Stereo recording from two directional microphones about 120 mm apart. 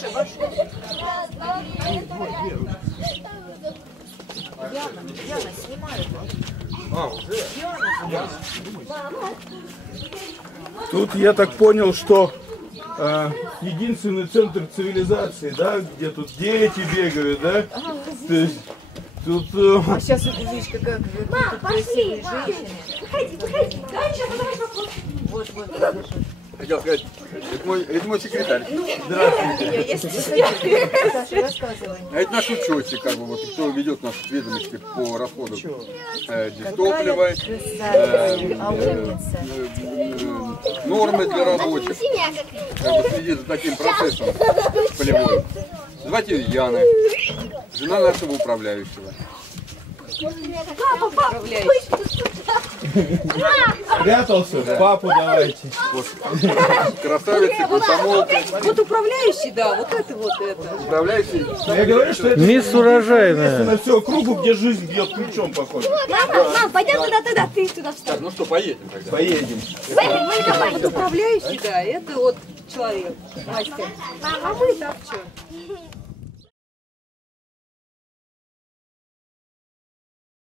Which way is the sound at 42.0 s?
10° right (ahead or behind).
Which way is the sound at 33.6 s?
10° left (ahead or behind).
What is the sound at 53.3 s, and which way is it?
A child's voice, 10° right (ahead or behind).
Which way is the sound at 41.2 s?
5° left (ahead or behind).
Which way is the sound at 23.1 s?
Centre (ahead or behind).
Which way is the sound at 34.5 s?
10° right (ahead or behind).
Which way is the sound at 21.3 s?
5° right (ahead or behind).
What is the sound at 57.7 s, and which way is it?
A child's voice, 10° right (ahead or behind).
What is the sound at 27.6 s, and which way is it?
Speech, 5° left (ahead or behind).